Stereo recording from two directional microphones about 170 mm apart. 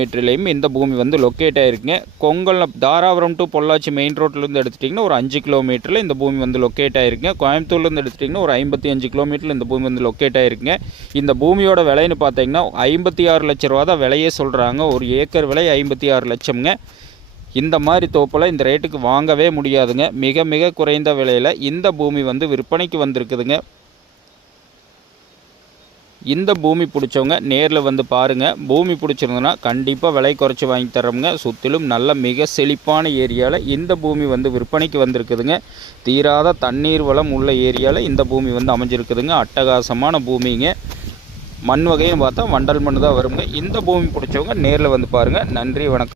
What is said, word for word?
மீட்டர்லேயும் இந்த பூமி வந்து locate ஆகிருக்குங்க. Kongal Dharapuram to Pollachi main ரோட்லேருந்து எடுத்துட்டிங்கன்னா ஒரு அஞ்சு கிலோமீட்டரில் இந்த பூமி வந்து லொக்கேட் ஆகிருக்குங்க. கோயம்புத்தூர்லேருந்து எடுத்துட்டிங்கன்னா ஒரு ஐம்பத்தி அஞ்சு கிலோமீட்டரில் இந்த பூமி வந்து லொக்கேட் ஆகிருக்குங்க. இந்த பூமியோட விலைன்னு பார்த்தீங்கன்னா ஐம்பத்தி ஆறு லட்ச ரூபா தான் விலையே சொல்கிறாங்க. ஒரு ஏக்கர் விலை ஐம்பத்தி ஆறு லட்சம்ங்க. இந்த மாதிரி தோப்பில் இந்த ரேட்டுக்கு வாங்கவே முடியாதுங்க. மிக மிக குறைந்த விலையில் இந்த பூமி வந்து விற்பனைக்கு வந்திருக்குதுங்க. இந்த பூமி பிடிச்சவங்க நேரில் வந்து பாருங்கள். பூமி பிடிச்சிருந்தோன்னா கண்டிப்பாக விலை குறைச்சி வாங்கி தரோங்க. சுற்றிலும் நல்ல மிக செழிப்பான ஏரியாவில் இந்த பூமி வந்து விற்பனைக்கு வந்திருக்குதுங்க. தீராத தண்ணீர் வளம் உள்ள ஏரியாவில் இந்த பூமி வந்து அமைஞ்சிருக்குதுங்க. அட்டகாசமான பூமிங்க. மண் வகையும் பார்த்தா வண்டல் மண் தான் வருங்க. இந்த பூமி பிடிச்சவங்க நேரில் வந்து பாருங்கள். நன்றி, வணக்கம்.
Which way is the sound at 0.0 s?
35° right (ahead or behind).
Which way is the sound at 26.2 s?
25° right (ahead or behind).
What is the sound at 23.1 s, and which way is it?
Speech, 30° right (ahead or behind).